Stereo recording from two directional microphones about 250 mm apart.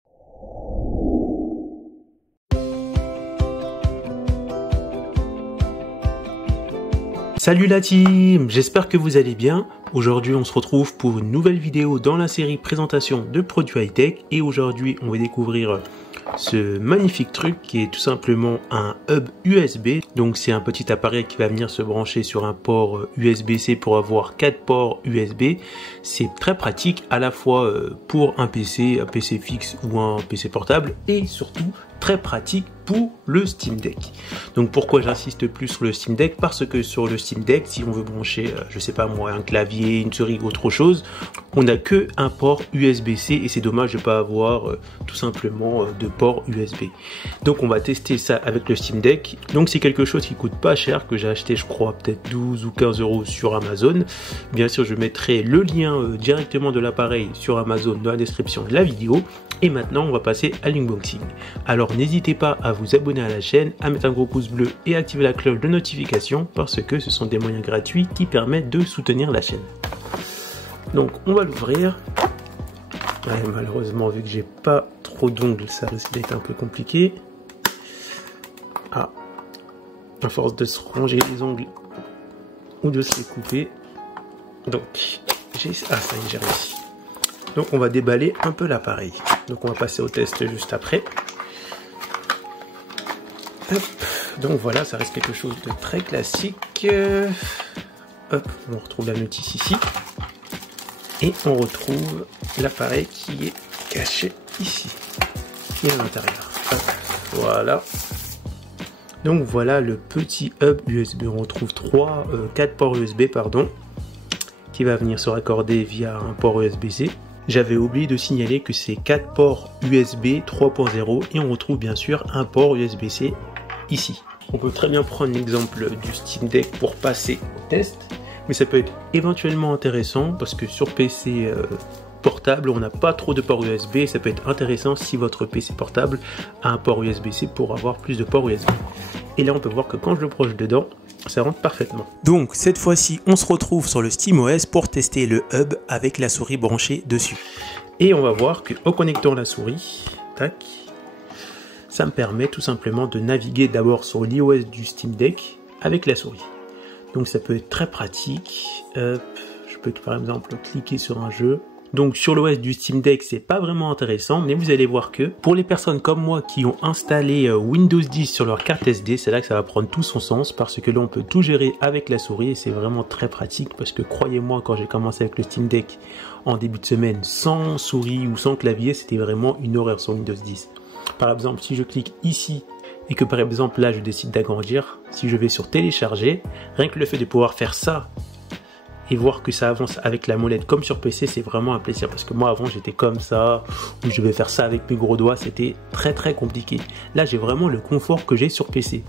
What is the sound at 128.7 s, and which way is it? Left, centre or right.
Speech, centre.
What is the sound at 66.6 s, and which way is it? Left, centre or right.
Speech, centre.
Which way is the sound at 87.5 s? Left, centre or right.
Centre.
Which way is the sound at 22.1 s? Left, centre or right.
Centre.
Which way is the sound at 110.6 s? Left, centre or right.
Centre.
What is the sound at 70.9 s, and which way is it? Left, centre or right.
Speech, centre.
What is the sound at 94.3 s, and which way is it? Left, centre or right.
Speech, centre.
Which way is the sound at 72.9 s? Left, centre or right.
Centre.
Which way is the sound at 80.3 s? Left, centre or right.
Centre.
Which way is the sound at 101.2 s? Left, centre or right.
Centre.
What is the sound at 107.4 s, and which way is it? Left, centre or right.
Speech, centre.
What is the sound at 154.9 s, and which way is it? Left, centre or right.
Speech, centre.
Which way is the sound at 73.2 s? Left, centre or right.
Centre.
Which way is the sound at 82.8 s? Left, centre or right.
Centre.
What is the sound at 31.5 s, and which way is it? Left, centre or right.
Speech, centre.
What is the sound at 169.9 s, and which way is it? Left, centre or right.
Speech, centre.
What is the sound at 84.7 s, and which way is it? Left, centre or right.
Speech, centre.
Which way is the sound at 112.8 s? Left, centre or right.
Centre.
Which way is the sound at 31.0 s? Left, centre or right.
Centre.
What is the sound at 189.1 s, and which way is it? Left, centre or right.
Speech, centre.